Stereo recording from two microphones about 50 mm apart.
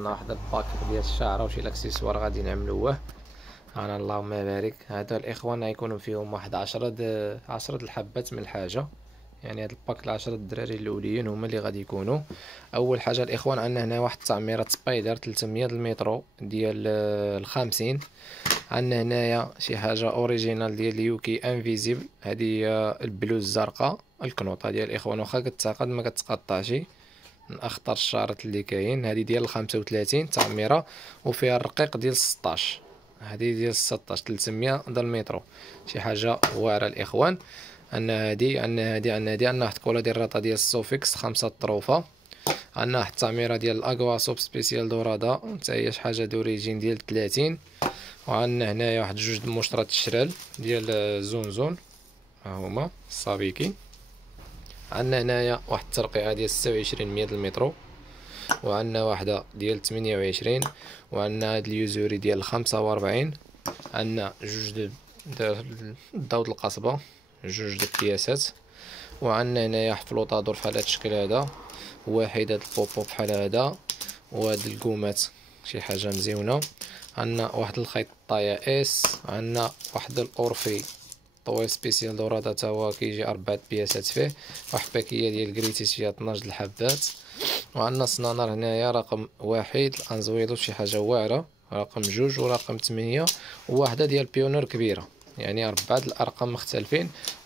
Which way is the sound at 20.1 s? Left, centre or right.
Left.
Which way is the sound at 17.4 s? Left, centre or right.
Left.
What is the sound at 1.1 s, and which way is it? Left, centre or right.
Speech, centre.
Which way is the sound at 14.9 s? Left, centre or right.
Centre.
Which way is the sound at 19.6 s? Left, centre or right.
Left.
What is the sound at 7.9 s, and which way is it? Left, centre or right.
Speech, left.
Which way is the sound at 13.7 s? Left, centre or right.
Left.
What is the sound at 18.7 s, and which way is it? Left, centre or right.
Speech, left.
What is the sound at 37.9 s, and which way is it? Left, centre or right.
Speech, centre.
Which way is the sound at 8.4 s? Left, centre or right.
Centre.